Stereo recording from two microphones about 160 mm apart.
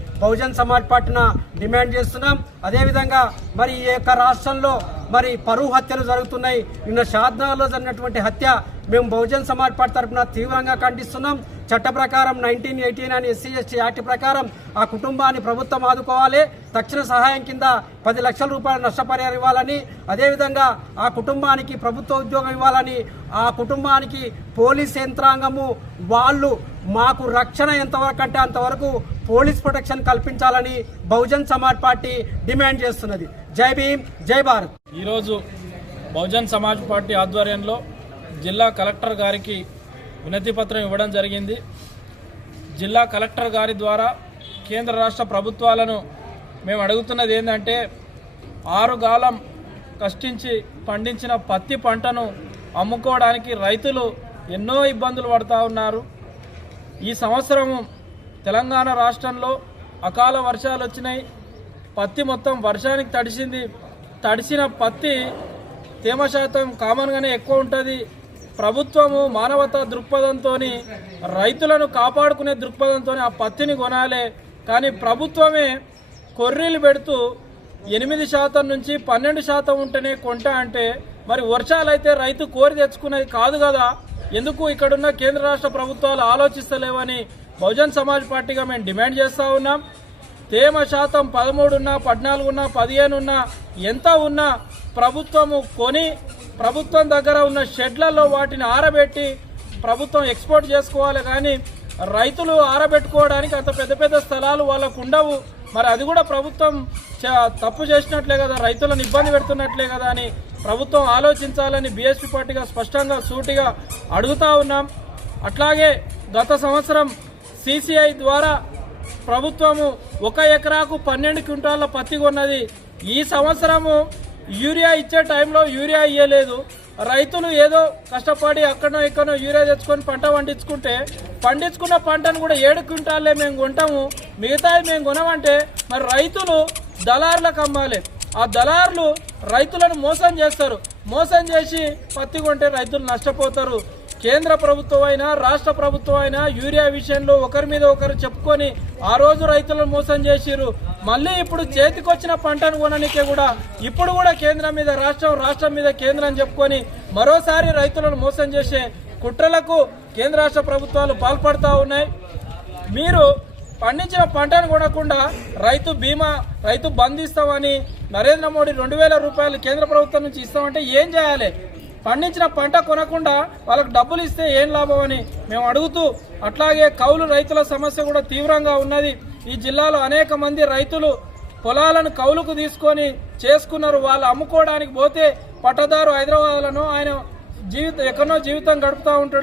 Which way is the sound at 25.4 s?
20° right (ahead or behind).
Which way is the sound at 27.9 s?
15° right (ahead or behind).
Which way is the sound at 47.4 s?
30° right (ahead or behind).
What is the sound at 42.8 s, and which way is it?
A man's voice, 30° right (ahead or behind).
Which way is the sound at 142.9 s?
30° right (ahead or behind).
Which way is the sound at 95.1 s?
30° right (ahead or behind).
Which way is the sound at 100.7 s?
30° right (ahead or behind).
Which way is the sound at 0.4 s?
20° right (ahead or behind).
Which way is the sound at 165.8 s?
25° right (ahead or behind).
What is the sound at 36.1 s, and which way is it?
A man's voice, 30° right (ahead or behind).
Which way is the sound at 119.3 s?
30° right (ahead or behind).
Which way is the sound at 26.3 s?
Centre (ahead or behind).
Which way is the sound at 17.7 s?
20° right (ahead or behind).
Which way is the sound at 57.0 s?
30° right (ahead or behind).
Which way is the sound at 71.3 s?
30° right (ahead or behind).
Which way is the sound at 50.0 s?
30° right (ahead or behind).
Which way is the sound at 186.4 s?
30° right (ahead or behind).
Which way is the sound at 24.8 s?
Centre (ahead or behind).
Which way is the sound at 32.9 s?
Centre (ahead or behind).